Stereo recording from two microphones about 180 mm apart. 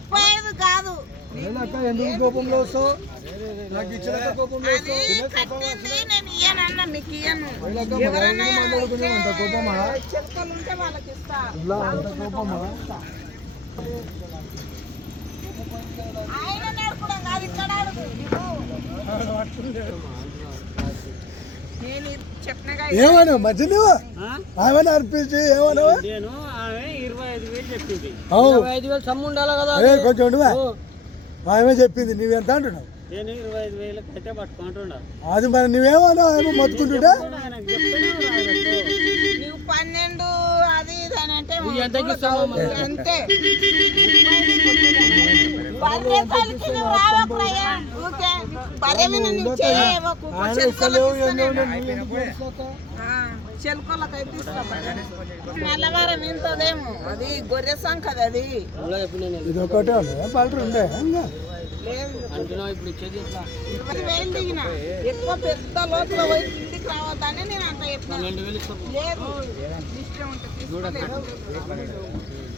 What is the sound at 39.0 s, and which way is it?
Music, 65° right (ahead or behind).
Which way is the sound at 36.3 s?
40° left (ahead or behind).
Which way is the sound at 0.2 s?
85° right.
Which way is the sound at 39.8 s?
70° right (ahead or behind).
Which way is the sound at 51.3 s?
65° right (ahead or behind).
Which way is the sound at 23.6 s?
40° left (ahead or behind).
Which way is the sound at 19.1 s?
45° left (ahead or behind).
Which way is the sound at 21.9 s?
80° right.